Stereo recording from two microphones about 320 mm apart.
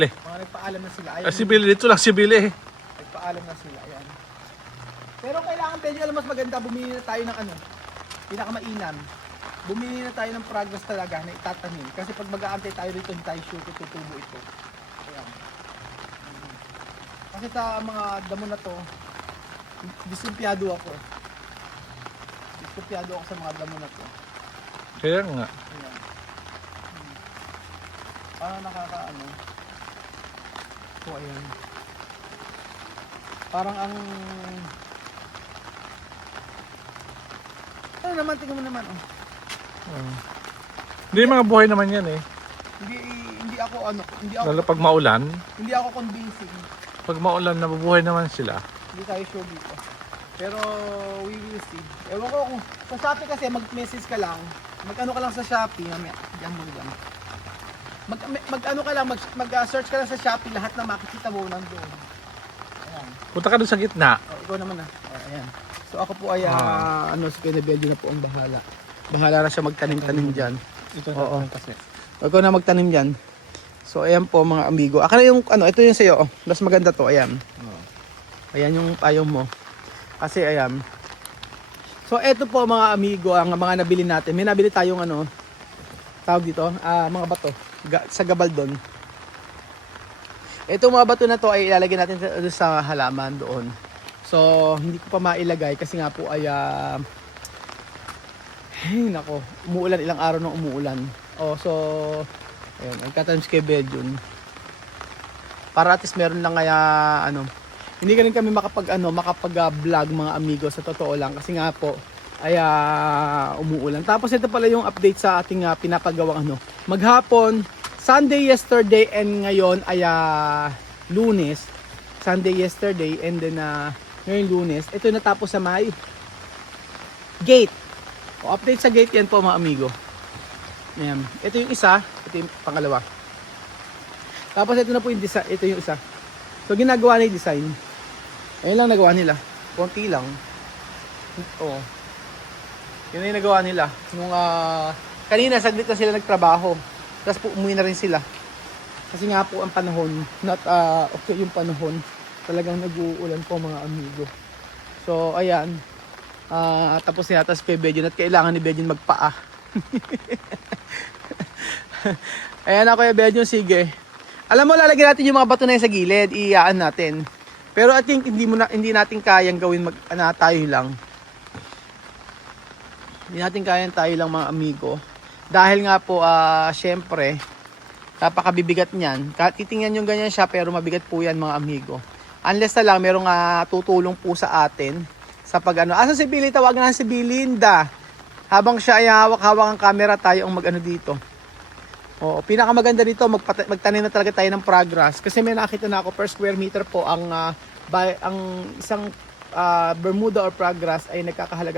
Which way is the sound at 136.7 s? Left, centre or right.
Centre.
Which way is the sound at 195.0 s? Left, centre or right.
Right.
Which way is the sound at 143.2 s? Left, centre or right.
Centre.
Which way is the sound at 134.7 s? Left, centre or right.
Centre.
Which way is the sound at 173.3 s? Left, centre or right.
Centre.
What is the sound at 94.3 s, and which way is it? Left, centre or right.
Speech, right.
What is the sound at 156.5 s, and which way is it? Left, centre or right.
Rain on surface, centre.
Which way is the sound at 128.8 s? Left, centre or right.
Right.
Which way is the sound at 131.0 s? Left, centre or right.
Centre.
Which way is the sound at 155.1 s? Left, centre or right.
Centre.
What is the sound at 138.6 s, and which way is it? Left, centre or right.
Speech, centre.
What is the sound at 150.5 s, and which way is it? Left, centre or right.
Speech, centre.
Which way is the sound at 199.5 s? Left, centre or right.
Centre.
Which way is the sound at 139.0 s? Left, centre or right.
Right.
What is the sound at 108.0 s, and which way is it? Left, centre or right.
Speech, right.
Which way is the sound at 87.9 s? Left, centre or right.
Centre.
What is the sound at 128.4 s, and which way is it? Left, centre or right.
Speech, centre.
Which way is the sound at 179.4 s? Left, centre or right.
Centre.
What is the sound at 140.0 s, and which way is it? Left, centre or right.
Speech, centre.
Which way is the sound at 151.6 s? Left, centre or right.
Centre.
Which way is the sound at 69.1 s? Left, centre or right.
Centre.